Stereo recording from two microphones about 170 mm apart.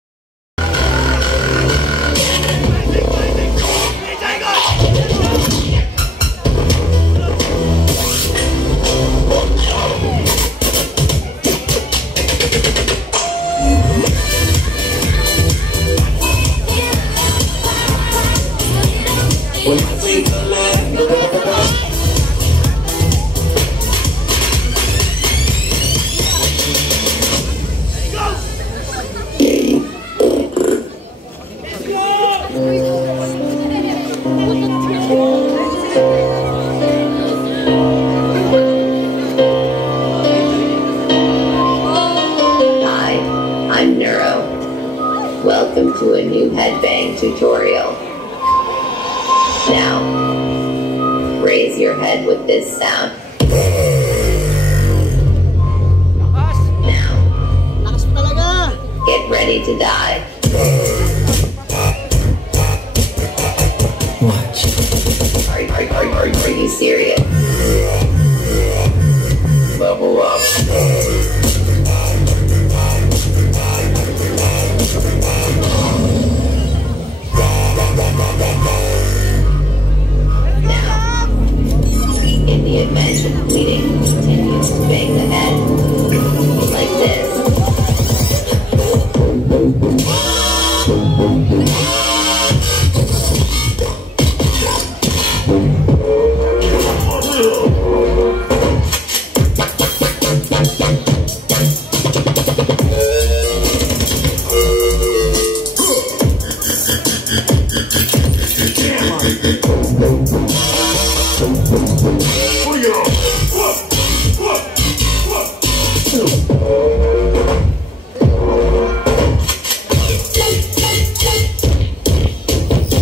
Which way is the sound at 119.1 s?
30° left (ahead or behind).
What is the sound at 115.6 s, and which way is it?
Music, 30° left (ahead or behind).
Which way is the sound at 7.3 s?
25° left (ahead or behind).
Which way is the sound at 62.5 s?
30° left (ahead or behind).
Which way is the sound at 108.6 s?
25° left (ahead or behind).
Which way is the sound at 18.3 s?
30° left (ahead or behind).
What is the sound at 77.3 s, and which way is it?
Music, 25° left (ahead or behind).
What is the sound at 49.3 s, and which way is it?
Train, 30° left (ahead or behind).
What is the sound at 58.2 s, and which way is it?
Music, 25° left (ahead or behind).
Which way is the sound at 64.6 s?
30° left (ahead or behind).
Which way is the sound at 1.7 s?
25° left (ahead or behind).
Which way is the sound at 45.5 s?
30° left (ahead or behind).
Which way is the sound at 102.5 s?
30° left (ahead or behind).